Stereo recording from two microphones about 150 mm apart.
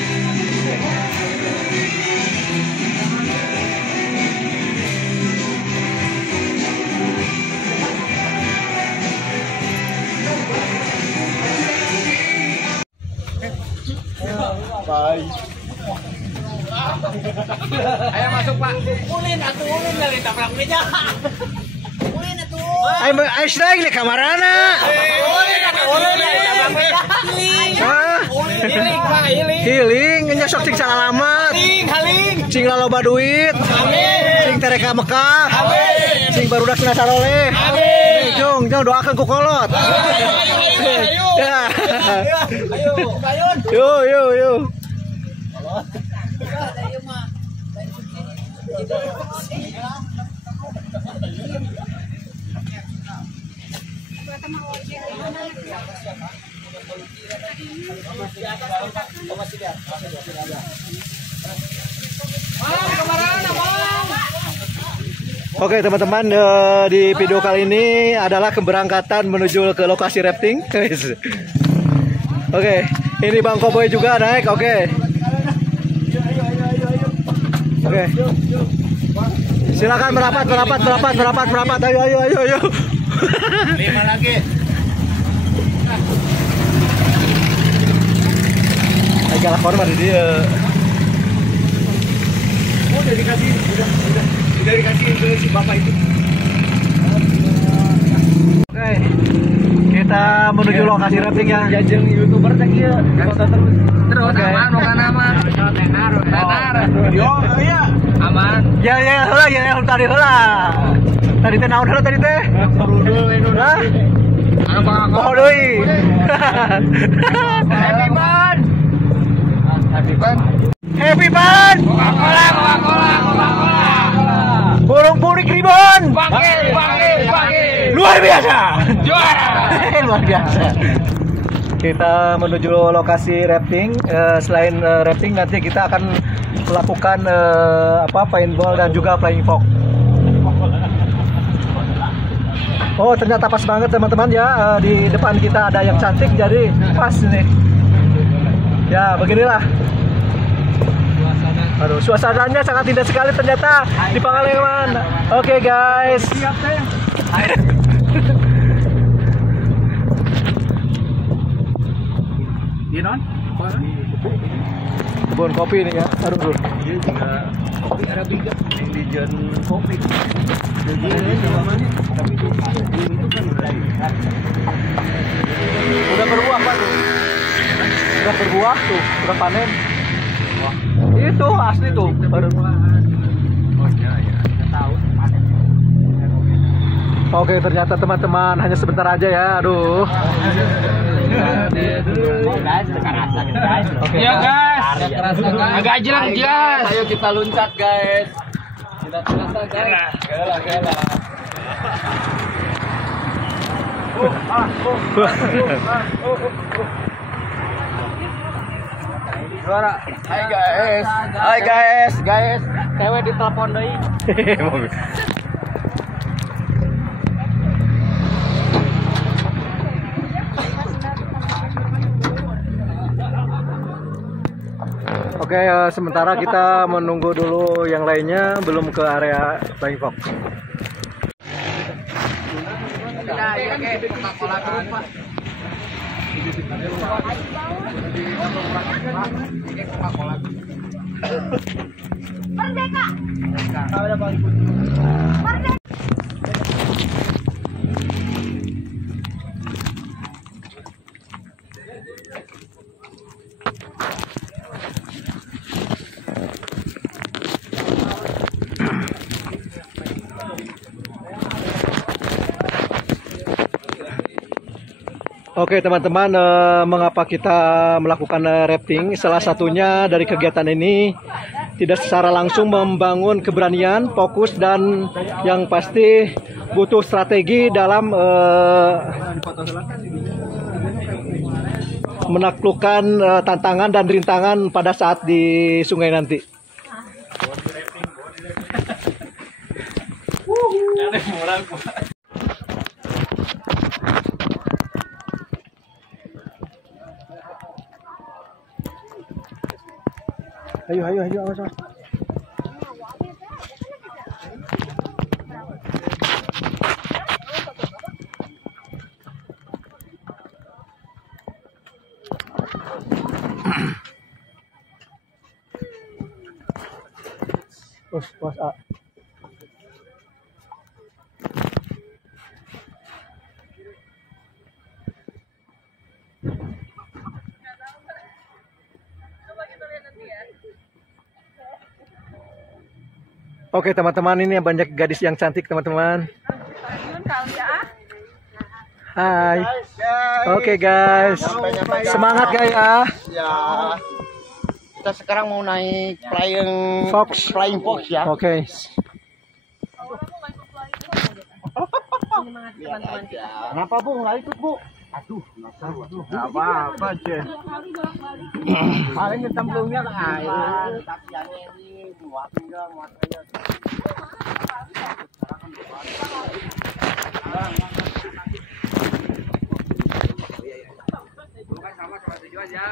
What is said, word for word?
Ayo masuk Pak. Ulin atuh ulin dari tabrak meja. Ulin atuh. Ayo ayo sedang di kamarana. Ulin atuh ulin dari tabrak meja. Hah? Healing Pak, healing. Healing nyosok cing salamat. Cing haling. Cing laloba duit. Amin. Cing tereka Mekah. Amin. Cing barudak tina saroleh. Amin. Jong, jong doakeun ku kolot. Ayo, ayo. Ayo, Bayun. Yo, yo, yo. Oke teman-teman, di video kali ini adalah keberangkatan menuju ke lokasi rafting. Oke, ini Bang Koboy juga naik. Oke. Oke. Silakan merapat, merapat, merapat, merapat, merapat. Ayo, ayo, ayo, ayo. Lima lagi. Ayo galak hormat di dia. Oh, udah dikasih, udah, udah, udah dikasih ke si bapak itu. Oke, kita menuju lokasi rafting ya. Jajeng youtuber teh kieu, foto terus. Terus aman, bukan aman. Tenar, tenar. Yo, iya. Aman. Ya ya heula, ya ya tadi heula. Tadi teh naon heula tadi teh? Hah? Apa? Oh deui. Happy Ban. Happy Ban. Happy Ban. Coca-Cola, Coca-Cola, Coca-Cola. Burung purik ribon. Bangkit, bangkit, bangkit. Luar biasa. Juara. Luar biasa. Kita menuju lokasi rafting. Uh, selain uh, rafting nanti kita akan melakukan uh, apa paintball dan juga flying fox. Oh ternyata pas banget teman-teman ya, uh, di depan kita ada yang cantik jadi pas nih. Ya beginilah. Aduh suasananya sangat indah sekali ternyata di Pangalengan. Oke okay, guys. Non? Kebun kopi nih ya. Aduh, aduh. Iya juga kopi Arabica, Indian kopi. Jadi ini namanya tapi itu kan udah udah berbuah Pak tuh. Udah berbuah tuh, udah panen. Wah, itu asli tuh baru. Oh iya ya, tahu panen. Oke, ternyata teman-teman hanya sebentar aja ya. Aduh. Oke ya guys, agak jelas guys. Ayo kita loncat guys. Tidak-tidak saja. Galah, galah. Oh, ah, oh, ah, oh, oh, oh. Suara. Hai guys. Hai guys, guys. Cewek ditelepon deui. Oke, uh, sementara kita menunggu dulu yang lainnya belum ke area Flying Fox. Merdeka. Merdeka. Oke teman-teman, eh, mengapa kita melakukan eh, rafting? Salah satunya dari kegiatan ini tidak secara langsung membangun keberanian, fokus, dan yang pasti butuh strategi dalam eh, menaklukkan eh, tantangan dan rintangan pada saat di sungai nanti. Ayo, ayo, ayo, awas, awas. Us, was A. Oke teman-teman, ini banyak gadis yang cantik teman-teman. Hai. Oke guys, semangat guys ya. Ya. Kita sekarang mau naik Flying Fox, Flying Fox ya. Oke. Kenapa Bu nggak ikut Bu? Aduh, nggak apa-apa aja. Paling templungnya ke air. Sama sama tujuan ya.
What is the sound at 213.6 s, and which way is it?
Speech, 25° left (ahead or behind).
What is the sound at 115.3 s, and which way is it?
A man's voice, 5° right (ahead or behind).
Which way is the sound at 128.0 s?
10° right (ahead or behind).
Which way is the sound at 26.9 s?
5° right (ahead or behind).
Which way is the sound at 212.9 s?
40° left (ahead or behind).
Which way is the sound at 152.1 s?
10° right (ahead or behind).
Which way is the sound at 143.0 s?
20° right (ahead or behind).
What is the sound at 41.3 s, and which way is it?
Speech, centre (ahead or behind).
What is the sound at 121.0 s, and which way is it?
Speech, centre (ahead or behind).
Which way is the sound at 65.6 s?
15° right (ahead or behind).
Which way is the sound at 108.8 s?
5° right (ahead or behind).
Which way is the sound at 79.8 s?
10° right (ahead or behind).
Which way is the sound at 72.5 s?
10° right (ahead or behind).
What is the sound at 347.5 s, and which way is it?
Speech, 15° left (ahead or behind).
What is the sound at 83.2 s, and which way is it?
Speech, 5° right (ahead or behind).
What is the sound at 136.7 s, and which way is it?
Speech, 15° right (ahead or behind).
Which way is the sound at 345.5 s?
25° left (ahead or behind).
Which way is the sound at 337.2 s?
15° right (ahead or behind).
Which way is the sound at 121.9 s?
25° right (ahead or behind).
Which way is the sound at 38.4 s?
15° right (ahead or behind).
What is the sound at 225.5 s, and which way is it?
Speech, 15° right (ahead or behind).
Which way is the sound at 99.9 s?
10° right (ahead or behind).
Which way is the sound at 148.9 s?
15° right (ahead or behind).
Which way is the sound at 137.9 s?
25° right (ahead or behind).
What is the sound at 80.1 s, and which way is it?
A man's voice, 25° right (ahead or behind).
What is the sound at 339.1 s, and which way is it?
Speech, 10° right (ahead or behind).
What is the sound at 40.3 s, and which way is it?
Speech, 30° right (ahead or behind).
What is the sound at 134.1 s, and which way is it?
Speech, 5° right (ahead or behind).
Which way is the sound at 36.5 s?
Centre (ahead or behind).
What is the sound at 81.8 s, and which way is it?
Speech, 20° left (ahead or behind).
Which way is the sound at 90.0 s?
5° right (ahead or behind).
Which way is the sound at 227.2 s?
20° right (ahead or behind).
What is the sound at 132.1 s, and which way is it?
Speech, 5° right (ahead or behind).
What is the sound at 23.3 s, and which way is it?
Speech, 5° right (ahead or behind).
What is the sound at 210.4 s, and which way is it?
Speech, 10° left (ahead or behind).